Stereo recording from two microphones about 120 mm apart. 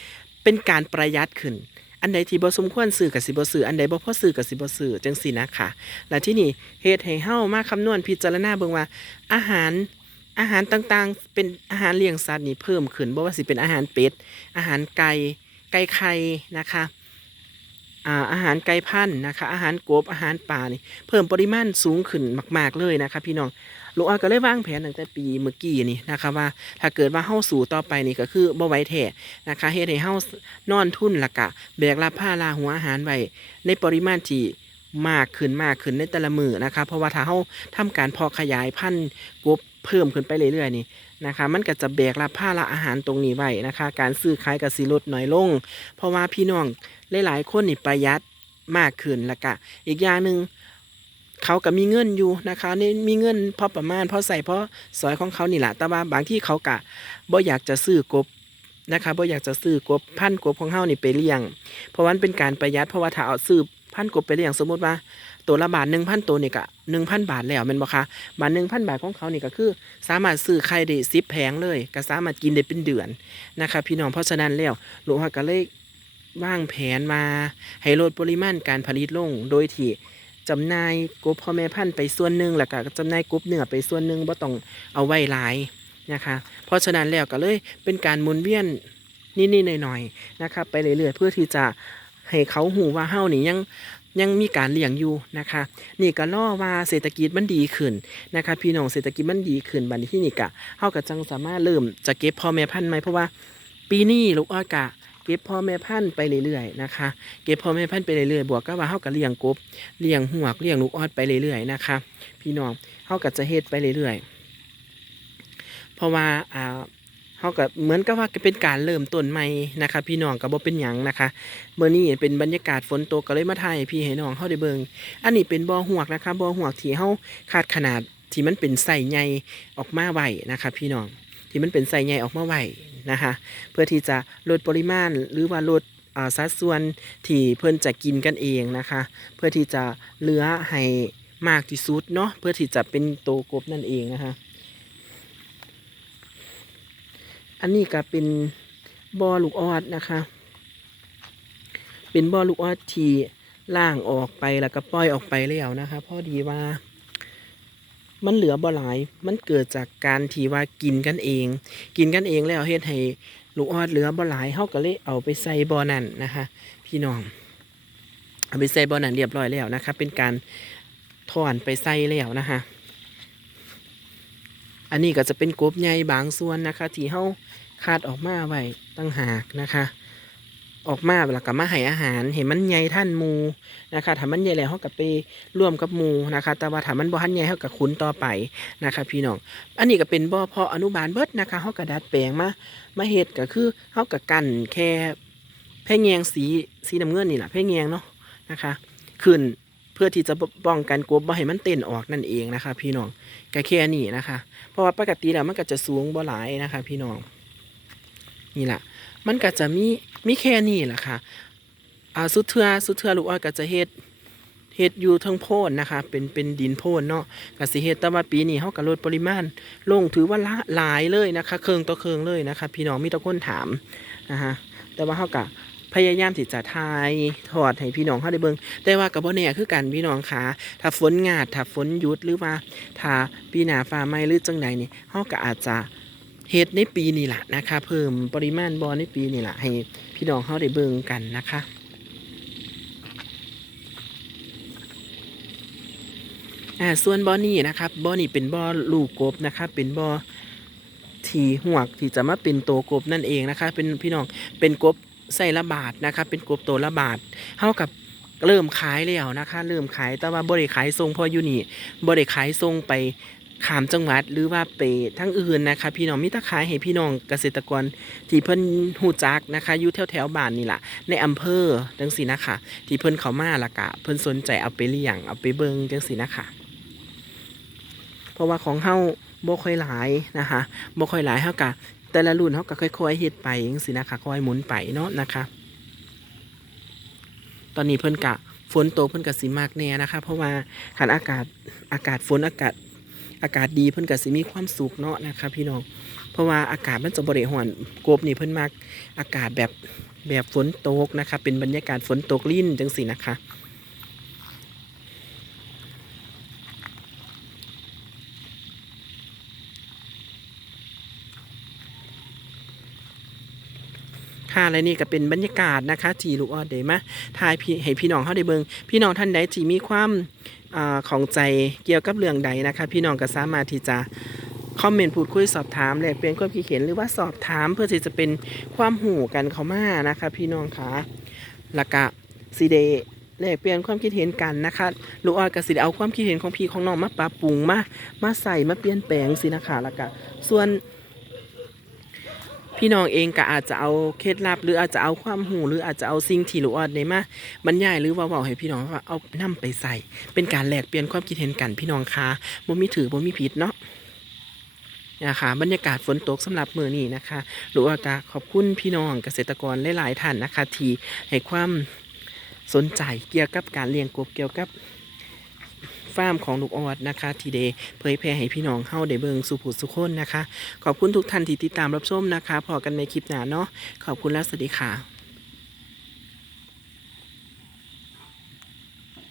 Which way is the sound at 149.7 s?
40° left (ahead or behind).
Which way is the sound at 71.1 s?
Centre (ahead or behind).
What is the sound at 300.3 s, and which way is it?
Speech, 30° right (ahead or behind).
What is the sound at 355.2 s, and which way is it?
Speech, 5° left (ahead or behind).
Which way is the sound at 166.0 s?
15° right (ahead or behind).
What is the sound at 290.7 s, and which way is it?
Speech, 15° left (ahead or behind).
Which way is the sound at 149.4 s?
20° left (ahead or behind).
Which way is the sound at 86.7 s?
Centre (ahead or behind).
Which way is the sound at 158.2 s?
55° left (ahead or behind).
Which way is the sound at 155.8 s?
60° right (ahead or behind).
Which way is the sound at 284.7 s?
Centre (ahead or behind).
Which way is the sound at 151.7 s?
40° left (ahead or behind).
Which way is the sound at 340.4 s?
40° left (ahead or behind).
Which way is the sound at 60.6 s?
10° left (ahead or behind).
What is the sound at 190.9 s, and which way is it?
Speech, 20° left (ahead or behind).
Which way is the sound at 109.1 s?
15° left (ahead or behind).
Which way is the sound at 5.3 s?
10° right (ahead or behind).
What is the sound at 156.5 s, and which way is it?
Speech, 40° right (ahead or behind).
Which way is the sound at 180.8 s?
5° left (ahead or behind).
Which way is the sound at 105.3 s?
20° left (ahead or behind).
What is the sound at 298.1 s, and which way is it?
Speech, 10° right (ahead or behind).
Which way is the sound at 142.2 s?
5° left (ahead or behind).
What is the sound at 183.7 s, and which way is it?
Speech, 50° left (ahead or behind).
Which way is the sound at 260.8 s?
15° left (ahead or behind).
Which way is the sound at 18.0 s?
5° left (ahead or behind).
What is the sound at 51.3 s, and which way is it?
Speech, 5° left (ahead or behind).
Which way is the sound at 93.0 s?
5° left (ahead or behind).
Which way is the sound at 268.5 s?
5° right (ahead or behind).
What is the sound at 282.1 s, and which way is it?
Speech, 25° left (ahead or behind).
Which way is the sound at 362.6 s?
25° left (ahead or behind).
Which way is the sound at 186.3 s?
30° left (ahead or behind).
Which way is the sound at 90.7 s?
30° left (ahead or behind).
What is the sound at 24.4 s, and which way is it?
Speech, 10° left (ahead or behind).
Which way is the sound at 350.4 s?
Centre (ahead or behind).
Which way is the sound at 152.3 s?
45° left (ahead or behind).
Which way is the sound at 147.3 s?
35° left (ahead or behind).